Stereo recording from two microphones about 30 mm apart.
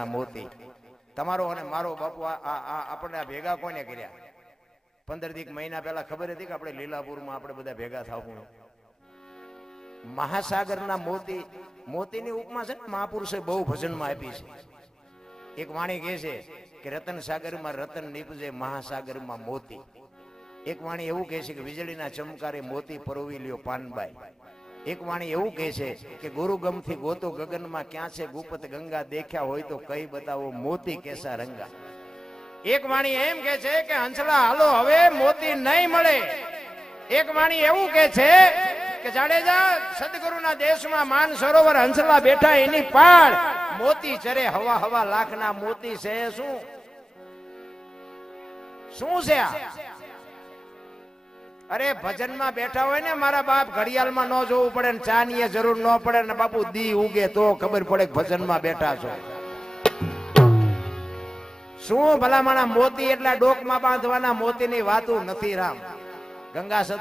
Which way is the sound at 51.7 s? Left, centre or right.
Left.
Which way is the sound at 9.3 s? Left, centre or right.
Left.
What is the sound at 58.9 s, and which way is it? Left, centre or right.
Music, centre.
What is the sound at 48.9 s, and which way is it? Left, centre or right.
A man's voice, left.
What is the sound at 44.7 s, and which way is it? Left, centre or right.
A man's voice, centre.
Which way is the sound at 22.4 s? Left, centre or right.
Centre.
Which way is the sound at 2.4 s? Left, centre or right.
Centre.